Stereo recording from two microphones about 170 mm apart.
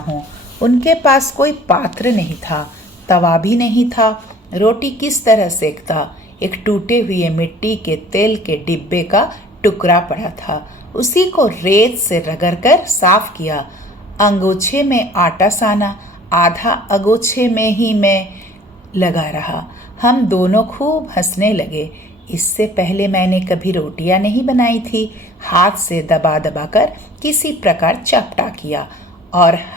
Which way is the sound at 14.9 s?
15° left (ahead or behind).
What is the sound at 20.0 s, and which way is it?
A woman's voice, 15° left (ahead or behind).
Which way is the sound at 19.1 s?
50° left (ahead or behind).